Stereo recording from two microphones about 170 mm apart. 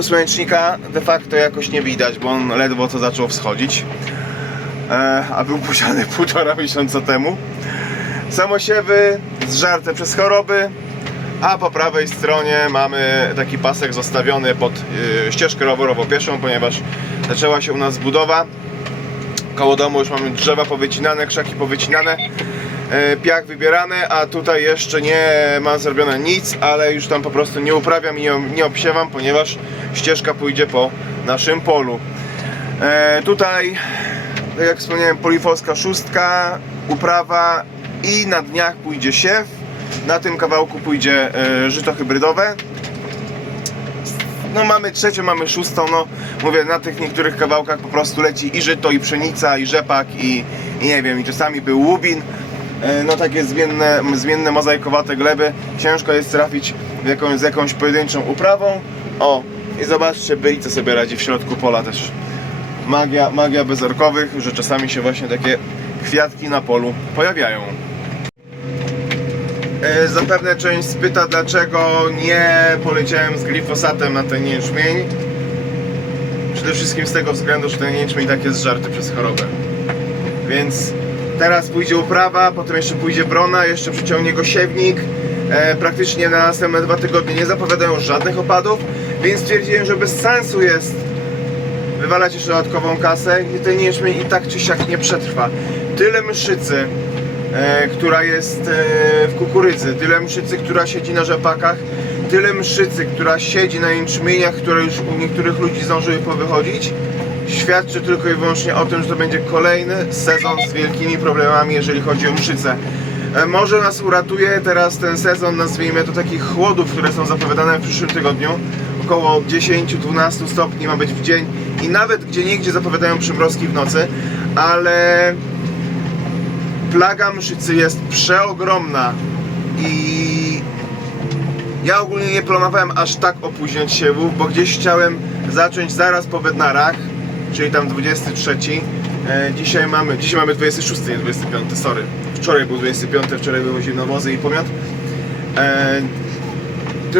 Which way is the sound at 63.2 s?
30° left (ahead or behind).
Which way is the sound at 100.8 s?
Centre (ahead or behind).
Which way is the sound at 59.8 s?
15° left (ahead or behind).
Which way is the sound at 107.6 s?
5° left (ahead or behind).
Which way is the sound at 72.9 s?
10° left (ahead or behind).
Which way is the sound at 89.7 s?
10° left (ahead or behind).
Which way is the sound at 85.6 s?
5° left (ahead or behind).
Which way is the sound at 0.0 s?
20° left (ahead or behind).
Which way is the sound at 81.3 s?
10° left (ahead or behind).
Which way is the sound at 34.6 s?
25° left (ahead or behind).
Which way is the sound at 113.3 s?
5° left (ahead or behind).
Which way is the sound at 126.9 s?
5° left (ahead or behind).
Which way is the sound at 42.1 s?
15° left (ahead or behind).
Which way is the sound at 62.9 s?
35° left (ahead or behind).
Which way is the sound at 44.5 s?
30° left (ahead or behind).